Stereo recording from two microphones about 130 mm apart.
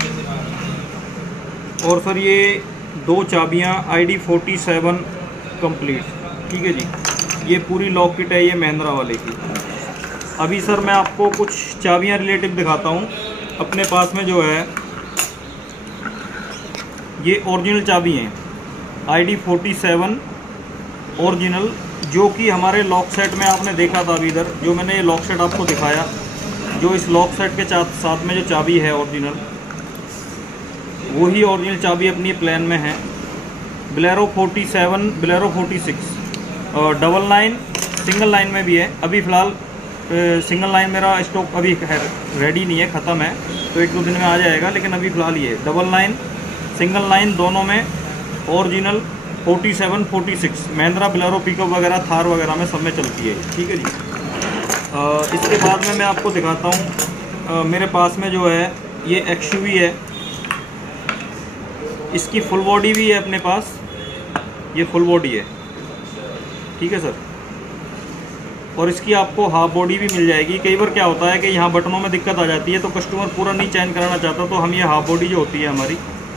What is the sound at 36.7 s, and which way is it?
Speech, 30° left (ahead or behind).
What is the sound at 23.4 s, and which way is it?
Speech, 30° left (ahead or behind).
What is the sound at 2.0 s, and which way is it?
A man's voice, 20° left (ahead or behind).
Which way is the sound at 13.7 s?
35° left (ahead or behind).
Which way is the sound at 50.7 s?
20° left (ahead or behind).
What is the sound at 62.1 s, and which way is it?
Speech, 15° left (ahead or behind).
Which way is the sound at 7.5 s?
25° left (ahead or behind).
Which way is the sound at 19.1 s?
25° left (ahead or behind).